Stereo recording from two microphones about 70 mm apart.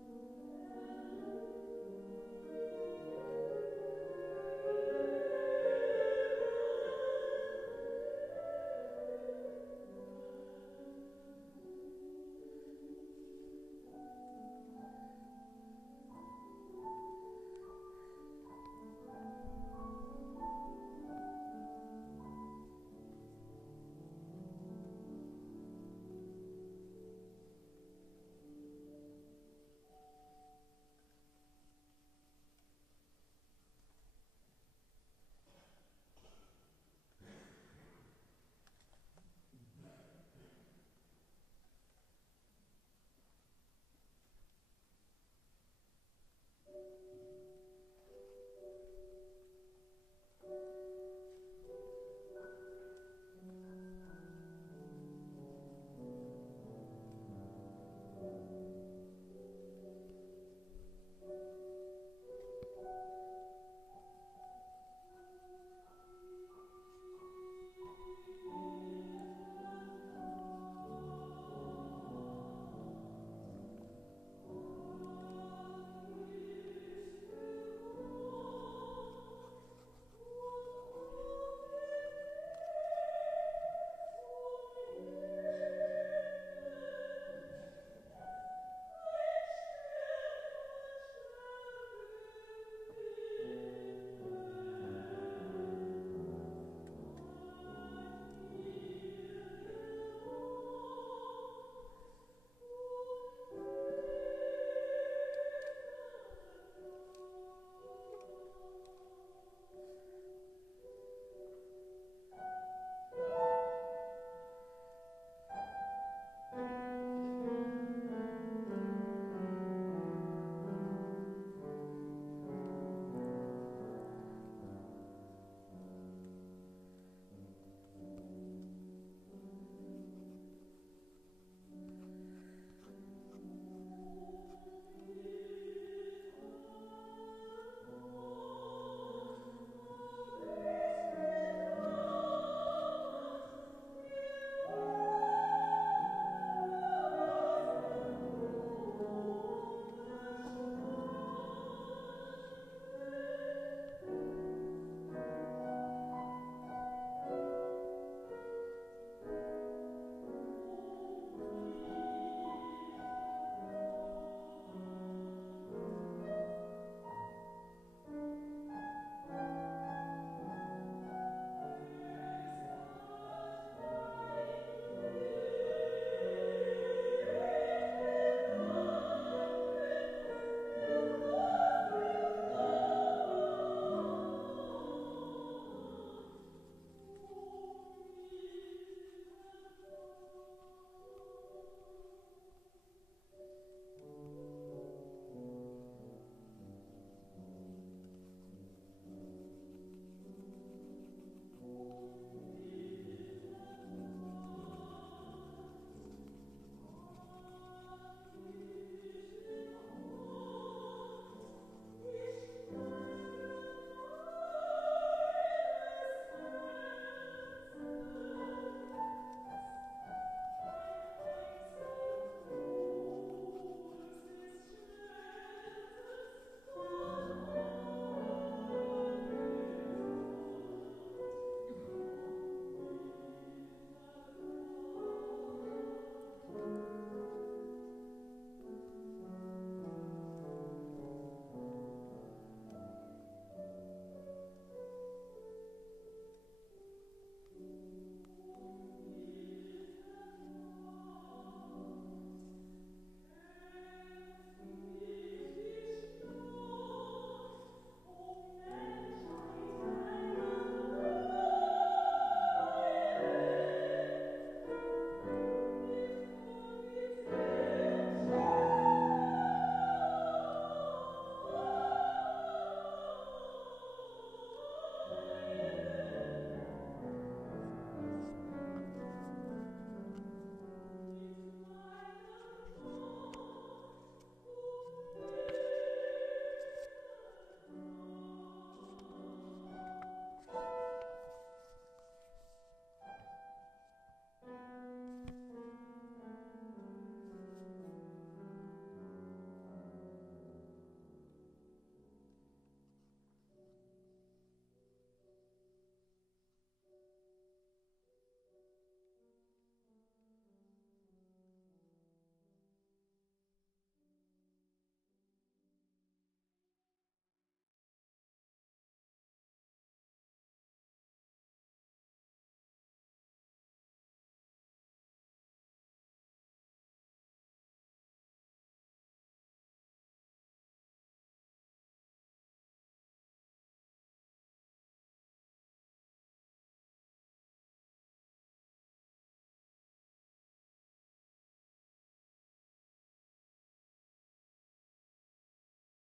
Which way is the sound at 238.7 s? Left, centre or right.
Centre.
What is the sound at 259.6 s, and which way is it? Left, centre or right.
Music, centre.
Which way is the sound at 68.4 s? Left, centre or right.
Centre.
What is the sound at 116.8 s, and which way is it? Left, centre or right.
Music, left.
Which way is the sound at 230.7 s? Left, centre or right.
Centre.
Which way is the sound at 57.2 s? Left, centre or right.
Centre.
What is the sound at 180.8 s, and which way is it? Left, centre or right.
Music, centre.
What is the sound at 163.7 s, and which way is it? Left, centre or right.
Music, centre.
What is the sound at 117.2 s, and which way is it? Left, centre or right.
Music, centre.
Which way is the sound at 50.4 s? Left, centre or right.
Centre.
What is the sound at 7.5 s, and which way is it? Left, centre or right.
Theremin, centre.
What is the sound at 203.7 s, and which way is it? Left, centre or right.
Music, centre.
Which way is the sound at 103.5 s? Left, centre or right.
Centre.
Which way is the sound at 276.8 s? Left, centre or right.
Centre.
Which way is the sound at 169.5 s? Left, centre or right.
Centre.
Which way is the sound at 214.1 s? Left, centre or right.
Centre.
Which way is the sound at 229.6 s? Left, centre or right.
Centre.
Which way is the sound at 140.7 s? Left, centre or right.
Centre.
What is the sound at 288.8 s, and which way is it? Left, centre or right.
Music, centre.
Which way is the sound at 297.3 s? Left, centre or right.
Centre.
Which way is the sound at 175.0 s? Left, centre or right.
Centre.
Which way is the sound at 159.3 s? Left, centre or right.
Centre.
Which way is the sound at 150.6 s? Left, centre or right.
Centre.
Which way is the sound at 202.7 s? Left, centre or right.
Centre.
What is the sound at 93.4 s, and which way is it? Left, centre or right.
Music, centre.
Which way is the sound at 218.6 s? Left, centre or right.
Centre.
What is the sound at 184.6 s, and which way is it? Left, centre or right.
Music, centre.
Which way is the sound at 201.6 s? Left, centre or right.
Centre.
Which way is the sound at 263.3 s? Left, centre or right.
Centre.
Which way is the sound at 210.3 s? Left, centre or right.
Centre.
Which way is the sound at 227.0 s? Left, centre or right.
Centre.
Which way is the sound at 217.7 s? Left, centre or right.
Centre.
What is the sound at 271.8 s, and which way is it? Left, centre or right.
Opera, centre.